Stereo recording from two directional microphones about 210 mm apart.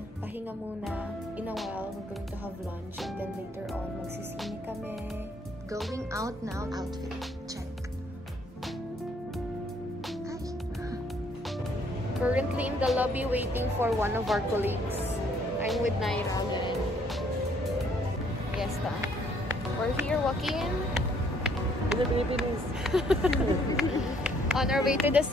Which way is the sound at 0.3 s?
10° right (ahead or behind).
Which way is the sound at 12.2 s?
5° right (ahead or behind).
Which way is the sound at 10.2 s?
15° right (ahead or behind).